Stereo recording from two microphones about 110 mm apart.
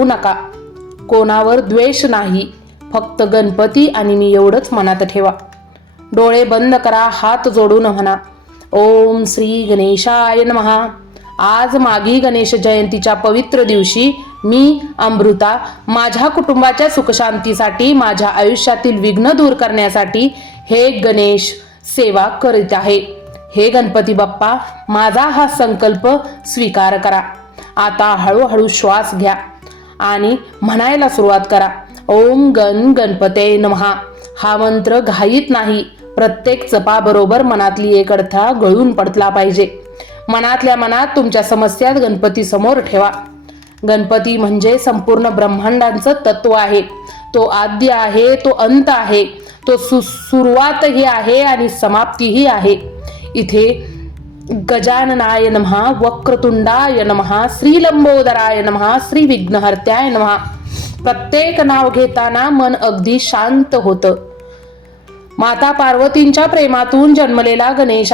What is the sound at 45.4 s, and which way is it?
A woman's voice, 40° left (ahead or behind).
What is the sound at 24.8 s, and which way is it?
A woman's voice, 45° left (ahead or behind).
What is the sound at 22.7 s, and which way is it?
A woman's voice, 50° left (ahead or behind).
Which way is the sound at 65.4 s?
55° left (ahead or behind).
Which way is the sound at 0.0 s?
55° left (ahead or behind).